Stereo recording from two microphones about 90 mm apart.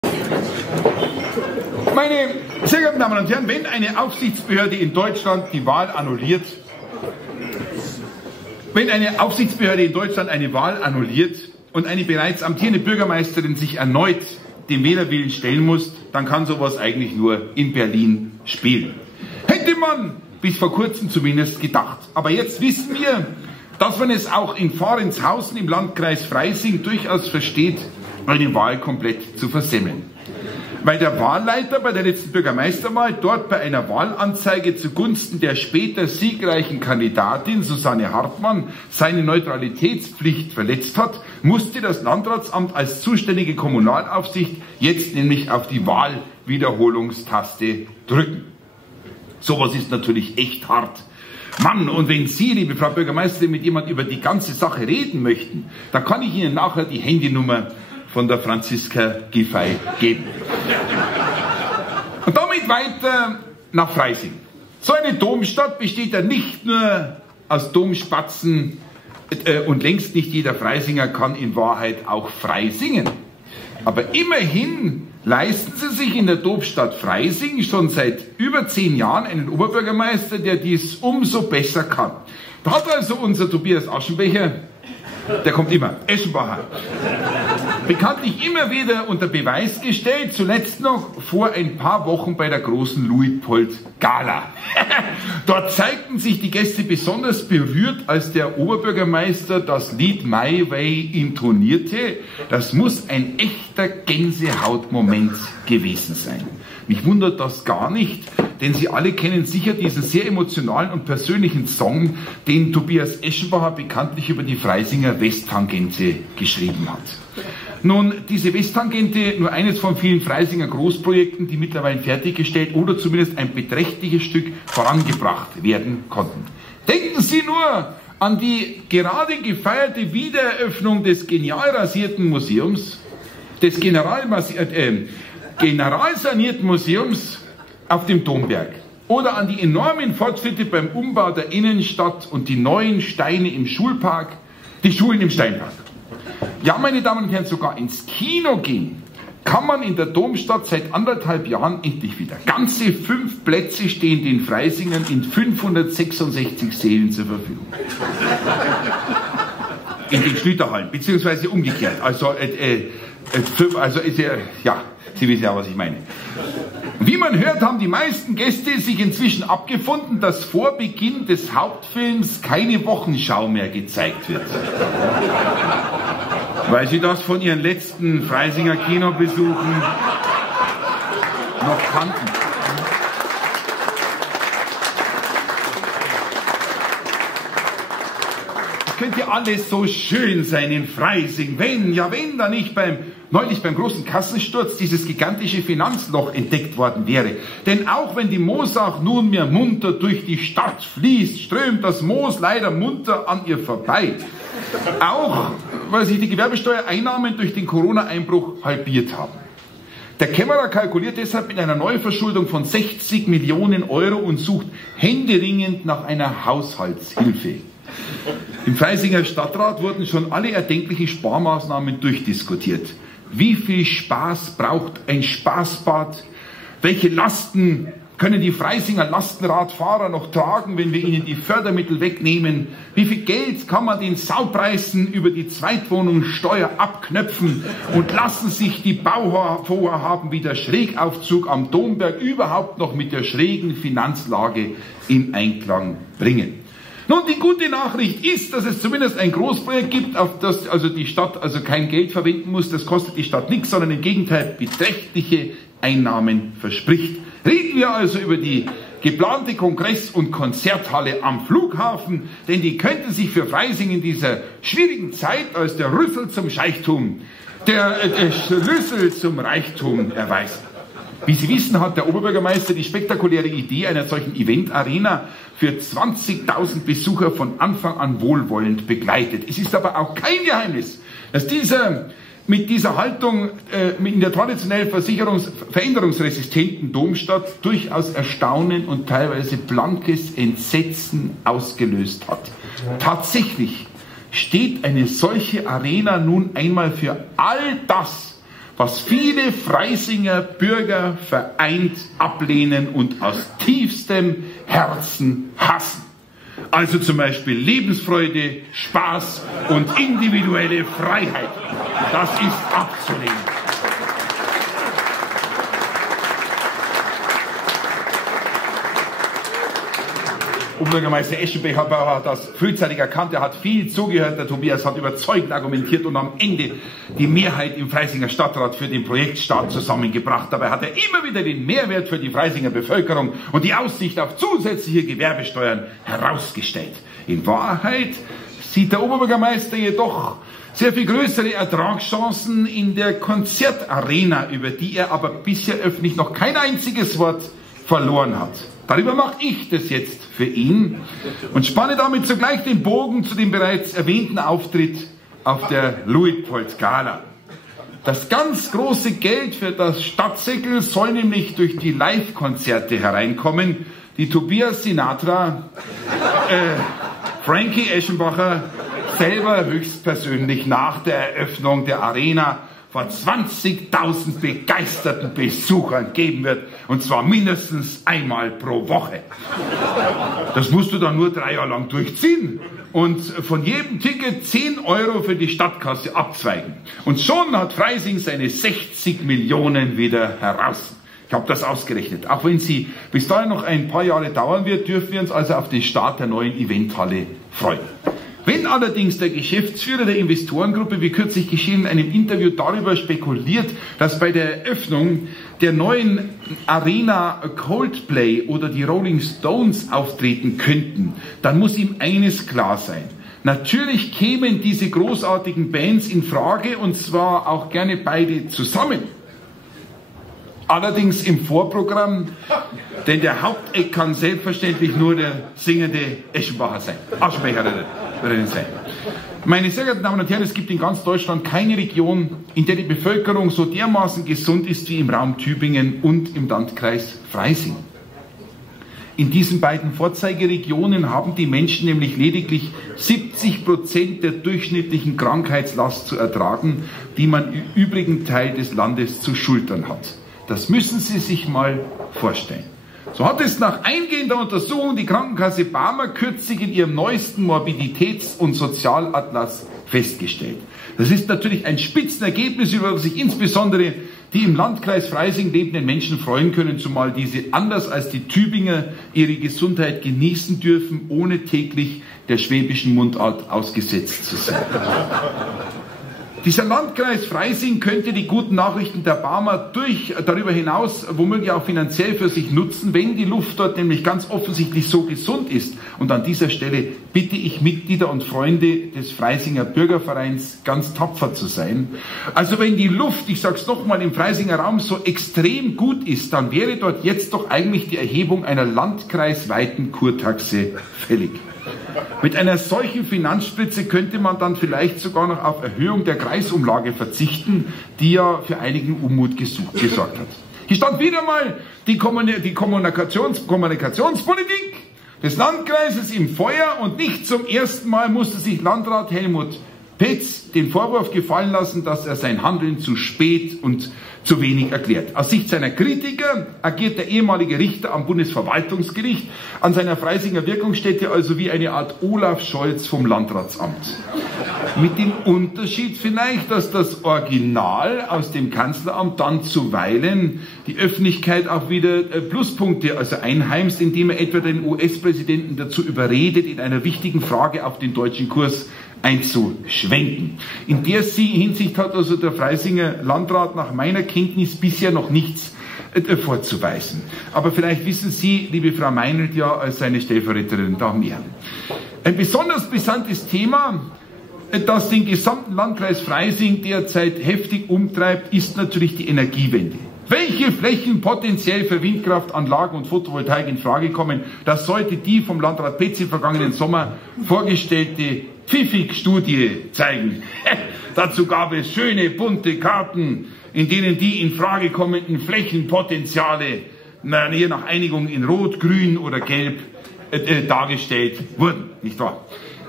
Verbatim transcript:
Meine sehr geehrten Damen und Herren, wenn eine Aufsichtsbehörde in Deutschland die Wahl annulliert, wenn eine Aufsichtsbehörde in Deutschland eine Wahl annulliert und eine bereits amtierende Bürgermeisterin sich erneut dem Wählerwillen stellen muss, dann kann sowas eigentlich nur in Berlin spielen. Hätte man bis vor kurzem zumindest gedacht. Aber jetzt wissen wir, dass man es auch in Fahrenshausen im Landkreis Freising durchaus versteht, eine Wahl komplett zu versemmeln. Weil der Wahlleiter bei der letzten Bürgermeisterwahl dort bei einer Wahlanzeige zugunsten der später siegreichen Kandidatin Susanne Hartmann seine Neutralitätspflicht verletzt hat, musste das Landratsamt als zuständige Kommunalaufsicht jetzt nämlich auf die Wahlwiederholungstaste drücken. Sowas ist natürlich echt hart. Mann, und wenn Sie, liebe Frau Bürgermeisterin, mit jemand über die ganze Sache reden möchten, dann kann ich Ihnen nachher die Handynummer von der Franziska Giffey geben. Und damit weiter nach Freising. So eine Domstadt besteht ja nicht nur aus Domspatzen äh, und längst nicht jeder Freisinger kann in Wahrheit auch frei singen. Aber immerhin leisten Sie sich in der Domstadt Freising schon seit über zehn Jahren einen Oberbürgermeister, der dies umso besser kann. Da hat also unser Tobias Aschenbecher, der kommt immer, Eschenbacher, bekanntlich immer wieder unter Beweis gestellt, zuletzt noch vor ein paar Wochen bei der großen Luitpold-Gala. Dort zeigten sich die Gäste besonders berührt, als der Oberbürgermeister das Lied My Way intonierte. Das muss ein echter Gänsehautmoment gewesen sein. Mich wundert das gar nicht, denn Sie alle kennen sicher diesen sehr emotionalen und persönlichen Song, den Tobias Eschenbacher bekanntlich über die Freisinger Westtangente geschrieben hat. Nun, diese Westtangente, nur eines von vielen Freisinger Großprojekten, die mittlerweile fertiggestellt oder zumindest ein beträchtliches Stück vorangebracht werden konnten. Denken Sie nur an die gerade gefeierte Wiedereröffnung des genial rasierten Museums, des General äh, generalsanierten Museums auf dem Domberg. Oder an die enormen Fortschritte beim Umbau der Innenstadt und die neuen Steine im Schulpark, die Schulen im Steinpark. Ja, meine Damen und Herren, sogar ins Kino gehen kann man in der Domstadt seit anderthalb Jahren endlich wieder. Ganze fünf Plätze stehen den Freisingern in fünfhundertsechsundsechzig Sälen zur Verfügung. in den Schlitterhallen, beziehungsweise umgekehrt. Also, äh, äh, also ist ja, ja, Sie wissen ja, was ich meine. Wie man hört, haben die meisten Gäste sich inzwischen abgefunden, dass vor Beginn des Hauptfilms keine Wochenschau mehr gezeigt wird. Weil sie das von ihren letzten Freisinger Kinobesuchen noch kannten. Es könnte alles so schön sein in Freising, wenn, ja wenn da nicht beim, neulich beim großen Kassensturz dieses gigantische Finanzloch entdeckt worden wäre. Denn auch wenn die Moosach nunmehr munter durch die Stadt fließt, strömt das Moos leider munter an ihr vorbei. Auch weil sich die Gewerbesteuereinnahmen durch den Corona-Einbruch halbiert haben. Der Kämmerer kalkuliert deshalb mit einer Neuverschuldung von sechzig Millionen Euro und sucht händeringend nach einer Haushaltshilfe. Im Freisinger Stadtrat wurden schon alle erdenklichen Sparmaßnahmen durchdiskutiert. Wie viel Spaß braucht ein Spaßbad? Welche Lasten können die Freisinger Lastenradfahrer noch tragen, wenn wir ihnen die Fördermittel wegnehmen? Wie viel Geld kann man den Saupreisen über die Zweitwohnungssteuer abknöpfen? Und lassen sich die Bauvorhaben wie der Schrägaufzug am Domberg überhaupt noch mit der schrägen Finanzlage in Einklang bringen? Nun, die gute Nachricht ist, dass es zumindest ein Großprojekt gibt, auf das also die Stadt also kein Geld verwenden muss. Das kostet die Stadt nichts, sondern im Gegenteil beträchtliche Einnahmen verspricht. Reden wir also über die geplante Kongress- und Konzerthalle am Flughafen, denn die könnte sich für Freising in dieser schwierigen Zeit als der Rüssel zum Scheichtum, der, äh, der Schlüssel zum Reichtum erweisen. Wie Sie wissen, hat der Oberbürgermeister die spektakuläre Idee einer solchen Event-Arena für zwanzigtausend Besucher von Anfang an wohlwollend begleitet. Es ist aber auch kein Geheimnis, dass dieser mit dieser Haltung äh, in der traditionell veränderungsresistenten Domstadt durchaus Erstaunen und teilweise blankes Entsetzen ausgelöst hat. Tatsächlich steht eine solche Arena nun einmal für all das, was viele Freisinger Bürger vereint ablehnen und aus tiefstem Herzen hassen. Also zum Beispiel Lebensfreude, Spaß und individuelle Freiheit. Das ist abzulehnen. Oberbürgermeister Eschenbecher hat das frühzeitig erkannt, er hat viel zugehört, der Tobias hat überzeugend argumentiert und am Ende die Mehrheit im Freisinger Stadtrat für den Projektstart zusammengebracht. Dabei hat er immer wieder den Mehrwert für die Freisinger Bevölkerung und die Aussicht auf zusätzliche Gewerbesteuern herausgestellt. In Wahrheit sieht der Oberbürgermeister jedoch sehr viel größere Ertragschancen in der Konzertarena, über die er aber bisher öffentlich noch kein einziges Wort verloren hat. Darüber mache ich das jetzt für ihn und spanne damit zugleich den Bogen zu dem bereits erwähnten Auftritt auf der Luitpold-Gala. Das ganz große Geld für das Stadtsäckel soll nämlich durch die Live-Konzerte hereinkommen, die Tobias Sinatra, äh, Frankie Eschenbacher selber höchstpersönlich nach der Eröffnung der Arena vor zwanzigtausend begeisterten Besuchern geben wird. Und zwar mindestens einmal pro Woche. Das musst du dann nur drei Jahre lang durchziehen und von jedem Ticket zehn Euro für die Stadtkasse abzweigen. Und schon hat Freising seine sechzig Millionen wieder heraus. Ich habe das ausgerechnet. Auch wenn sie bis dahin noch ein paar Jahre dauern wird, dürfen wir uns also auf den Start der neuen Eventhalle freuen. Wenn allerdings der Geschäftsführer der Investorengruppe, wie kürzlich geschehen, in einem Interview darüber spekuliert, dass bei der Eröffnung der neuen Arena Coldplay oder die Rolling Stones auftreten könnten, dann muss ihm eines klar sein. Natürlich kämen diese großartigen Bands in Frage und zwar auch gerne beide zusammen. Allerdings im Vorprogramm, denn der Haupteck kann selbstverständlich nur der singende Eschenbacher sein. Aschenbecher sein. Meine sehr geehrten Damen und Herren, es gibt in ganz Deutschland keine Region, in der die Bevölkerung so dermaßen gesund ist wie im Raum Tübingen und im Landkreis Freising. In diesen beiden Vorzeigeregionen haben die Menschen nämlich lediglich siebzig Prozent der durchschnittlichen Krankheitslast zu ertragen, die man im übrigen Teil des Landes zu schultern hat. Das müssen Sie sich mal vorstellen. So hat es nach eingehender Untersuchung die Krankenkasse Barmer kürzlich in ihrem neuesten Morbiditäts- und Sozialatlas festgestellt. Das ist natürlich ein Spitzenergebnis, über das sich insbesondere die im Landkreis Freising lebenden Menschen freuen können, zumal diese anders als die Tübinger ihre Gesundheit genießen dürfen, ohne täglich der schwäbischen Mundart ausgesetzt zu sein. Dieser Landkreis Freising könnte die guten Nachrichten der Barmer durch, darüber hinaus womöglich auch finanziell für sich nutzen, wenn die Luft dort nämlich ganz offensichtlich so gesund ist. Und an dieser Stelle bitte ich Mitglieder und Freunde des Freisinger Bürgervereins ganz tapfer zu sein. Also wenn die Luft, ich sage es nochmal, im Freisinger Raum so extrem gut ist, dann wäre dort jetzt doch eigentlich die Erhebung einer landkreisweiten Kurtaxe fällig. Mit einer solchen Finanzspritze könnte man dann vielleicht sogar noch auf Erhöhung der Kreisumlage verzichten, die ja für einigen Unmut gesorgt hat. Hier stand wieder mal die, die Kommunikations Kommunikationspolitik des Landkreises im Feuer und nicht zum ersten Mal musste sich Landrat Helmut Petz den Vorwurf gefallen lassen, dass er sein Handeln zu spät und zu wenig erklärt. Aus Sicht seiner Kritiker agiert der ehemalige Richter am Bundesverwaltungsgericht an seiner Freisinger Wirkungsstätte also wie eine Art Olaf Scholz vom Landratsamt. Mit dem Unterschied vielleicht, dass das Original aus dem Kanzleramt dann zuweilen die Öffentlichkeit auch wieder Pluspunkte also einheimst, indem er etwa den U S-Präsidenten dazu überredet, in einer wichtigen Frage auf den deutschen Kurs einzuschwenken. In der Hinsicht hat also der Freisinger Landrat nach meiner Kenntnis bisher noch nichts äh, vorzuweisen. Aber vielleicht wissen Sie, liebe Frau Meinelt, ja als seine Stellvertreterin da mehr. Ein besonders brisantes Thema, das den gesamten Landkreis Freising derzeit heftig umtreibt, ist natürlich die Energiewende. Welche Flächen potenziell für Windkraftanlagen und Photovoltaik in Frage kommen, das sollte die vom Landrat Petz im vergangenen Sommer vorgestellte Pfiffig-Studie zeigen. Dazu gab es schöne bunte Karten, in denen die in Frage kommenden Flächenpotenziale na, je nach Einigung in Rot, Grün oder Gelb äh, dargestellt wurden, nicht wahr?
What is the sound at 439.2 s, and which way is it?
A man's voice, 15° left (ahead or behind).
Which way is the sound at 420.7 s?
15° left (ahead or behind).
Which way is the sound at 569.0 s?
15° left (ahead or behind).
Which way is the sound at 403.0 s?
15° left (ahead or behind).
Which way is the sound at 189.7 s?
15° left (ahead or behind).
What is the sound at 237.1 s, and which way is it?
Speech, 15° left (ahead or behind).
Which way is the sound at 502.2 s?
15° left (ahead or behind).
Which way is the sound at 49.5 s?
15° left (ahead or behind).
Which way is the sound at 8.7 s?
15° left (ahead or behind).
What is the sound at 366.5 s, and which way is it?
A man's voice, 15° left (ahead or behind).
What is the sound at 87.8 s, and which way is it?
Speech, 15° left (ahead or behind).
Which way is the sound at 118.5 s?
15° left (ahead or behind).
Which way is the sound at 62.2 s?
15° left (ahead or behind).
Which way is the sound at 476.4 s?
15° left (ahead or behind).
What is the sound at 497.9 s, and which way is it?
A man's voice, 15° left (ahead or behind).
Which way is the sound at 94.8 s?
15° left (ahead or behind).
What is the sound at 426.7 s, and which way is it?
A man's voice, 15° left (ahead or behind).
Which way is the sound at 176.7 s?
15° left (ahead or behind).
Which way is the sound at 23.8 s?
15° left (ahead or behind).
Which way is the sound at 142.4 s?
15° left (ahead or behind).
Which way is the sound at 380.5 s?
15° left (ahead or behind).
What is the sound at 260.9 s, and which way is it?
A man's voice, 15° left (ahead or behind).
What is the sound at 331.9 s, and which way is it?
A man's voice, 15° left (ahead or behind).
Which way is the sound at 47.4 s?
15° left (ahead or behind).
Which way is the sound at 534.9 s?
15° left (ahead or behind).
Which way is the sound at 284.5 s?
15° left (ahead or behind).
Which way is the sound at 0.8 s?
90° right.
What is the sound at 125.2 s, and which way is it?
A man's voice, 15° left (ahead or behind).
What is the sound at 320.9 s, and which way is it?
A man's voice, 15° left (ahead or behind).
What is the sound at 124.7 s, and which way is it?
Speech, centre (ahead or behind).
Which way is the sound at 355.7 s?
15° left (ahead or behind).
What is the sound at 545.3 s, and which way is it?
A man's voice, 15° left (ahead or behind).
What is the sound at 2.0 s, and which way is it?
A man's voice, 15° left (ahead or behind).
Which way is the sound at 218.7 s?
15° left (ahead or behind).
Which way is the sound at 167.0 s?
15° left (ahead or behind).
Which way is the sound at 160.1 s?
15° left (ahead or behind).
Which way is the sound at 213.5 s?
15° left (ahead or behind).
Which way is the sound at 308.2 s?
15° left (ahead or behind).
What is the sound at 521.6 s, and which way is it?
A man's voice, 15° left (ahead or behind).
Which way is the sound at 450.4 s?
15° left (ahead or behind).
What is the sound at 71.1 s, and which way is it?
Speech, 15° left (ahead or behind).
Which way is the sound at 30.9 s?
15° left (ahead or behind).